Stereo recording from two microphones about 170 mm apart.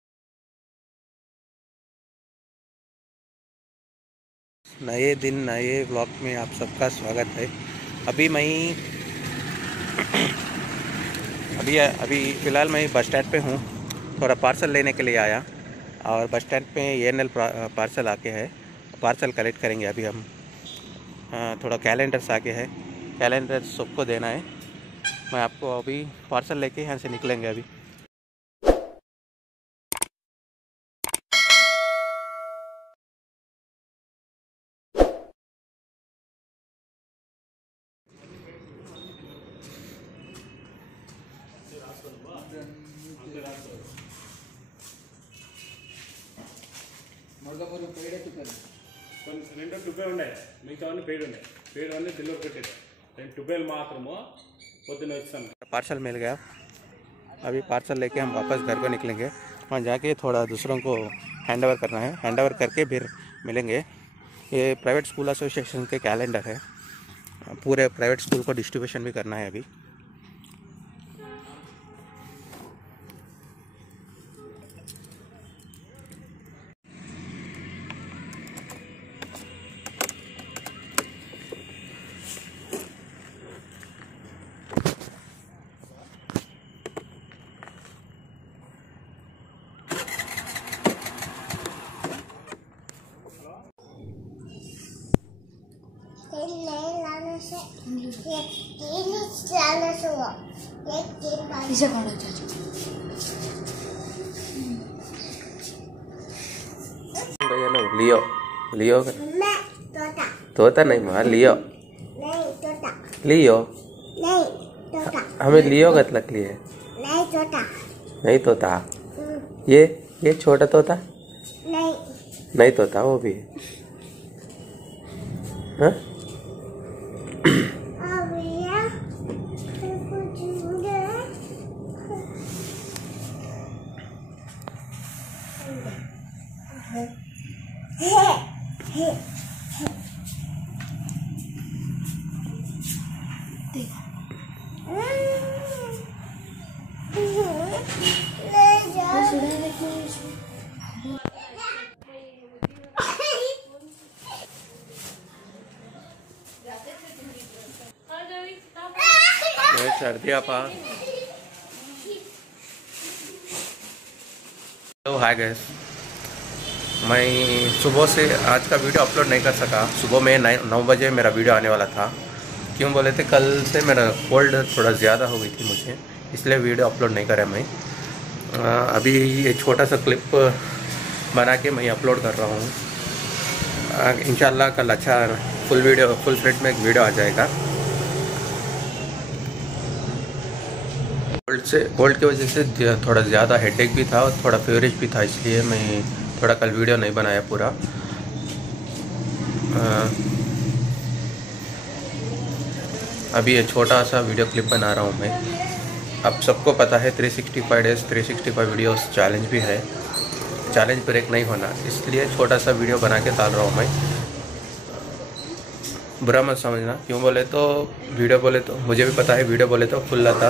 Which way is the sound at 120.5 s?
10° right (ahead or behind).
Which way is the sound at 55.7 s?
5° left (ahead or behind).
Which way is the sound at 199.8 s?
Centre (ahead or behind).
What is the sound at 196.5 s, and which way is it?
Speech, 5° left (ahead or behind).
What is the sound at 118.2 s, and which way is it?
Speech, 10° right (ahead or behind).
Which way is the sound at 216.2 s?
5° left (ahead or behind).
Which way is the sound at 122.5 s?
10° right (ahead or behind).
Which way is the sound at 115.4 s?
10° right (ahead or behind).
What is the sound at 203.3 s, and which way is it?
Speech, 5° left (ahead or behind).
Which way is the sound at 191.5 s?
5° left (ahead or behind).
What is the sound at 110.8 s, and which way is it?
Speech, 10° right (ahead or behind).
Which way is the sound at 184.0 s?
10° left (ahead or behind).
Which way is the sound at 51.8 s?
80° left.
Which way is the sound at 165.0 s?
10° left (ahead or behind).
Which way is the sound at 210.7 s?
5° left (ahead or behind).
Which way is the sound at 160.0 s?
5° right (ahead or behind).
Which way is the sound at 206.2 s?
5° left (ahead or behind).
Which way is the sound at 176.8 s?
Centre (ahead or behind).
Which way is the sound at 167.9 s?
10° left (ahead or behind).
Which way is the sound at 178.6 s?
5° left (ahead or behind).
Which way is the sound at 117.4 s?
15° left (ahead or behind).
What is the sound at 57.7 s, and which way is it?
A man's voice, 10° right (ahead or behind).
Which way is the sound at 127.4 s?
5° left (ahead or behind).